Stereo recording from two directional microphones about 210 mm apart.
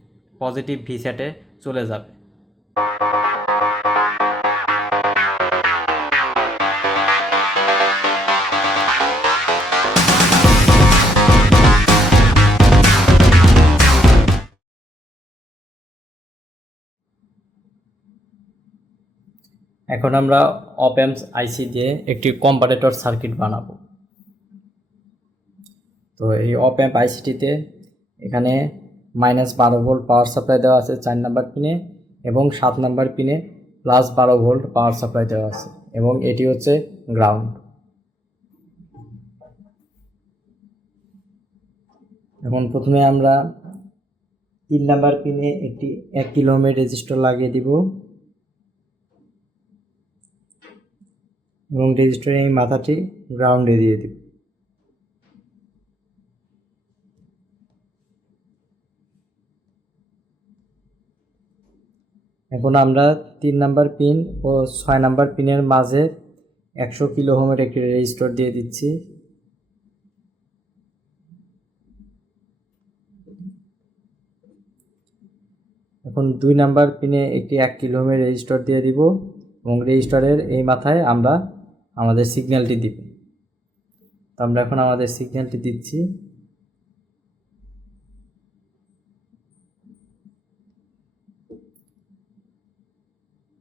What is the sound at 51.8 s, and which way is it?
Speech, 30° right (ahead or behind).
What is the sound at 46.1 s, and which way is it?
Speech, 25° right (ahead or behind).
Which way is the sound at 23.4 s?
5° right (ahead or behind).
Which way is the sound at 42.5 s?
30° right (ahead or behind).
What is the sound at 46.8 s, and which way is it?
Speech, 25° right (ahead or behind).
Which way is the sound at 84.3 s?
25° right (ahead or behind).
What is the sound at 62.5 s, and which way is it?
Speech, 25° right (ahead or behind).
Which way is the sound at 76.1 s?
25° right (ahead or behind).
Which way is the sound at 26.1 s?
25° right (ahead or behind).